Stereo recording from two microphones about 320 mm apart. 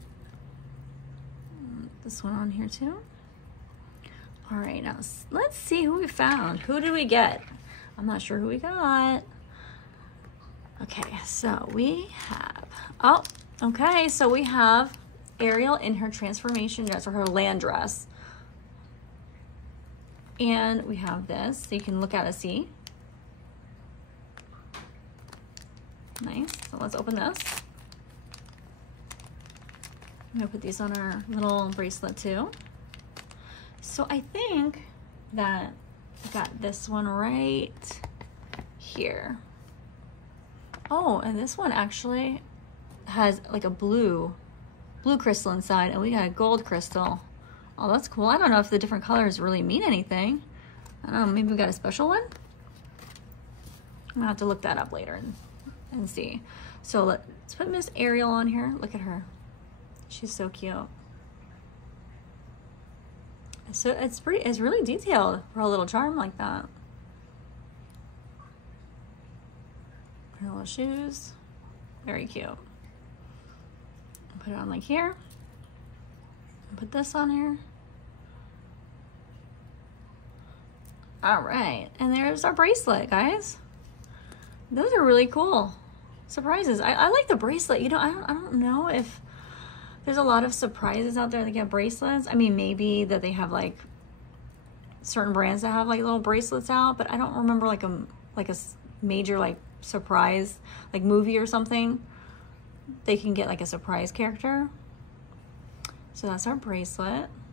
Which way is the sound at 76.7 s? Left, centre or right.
Left.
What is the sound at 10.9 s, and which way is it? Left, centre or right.
A woman's voice, centre.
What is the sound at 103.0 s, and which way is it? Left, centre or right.
A woman's voice, centre.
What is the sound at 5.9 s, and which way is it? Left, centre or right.
A woman's voice, left.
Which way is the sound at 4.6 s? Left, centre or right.
Left.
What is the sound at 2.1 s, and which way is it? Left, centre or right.
A woman's voice, left.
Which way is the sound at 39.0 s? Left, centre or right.
Centre.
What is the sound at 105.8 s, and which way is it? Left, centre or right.
Speech, centre.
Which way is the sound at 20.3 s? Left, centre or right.
Left.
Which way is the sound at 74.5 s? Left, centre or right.
Left.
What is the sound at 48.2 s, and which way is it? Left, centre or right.
A woman's voice, left.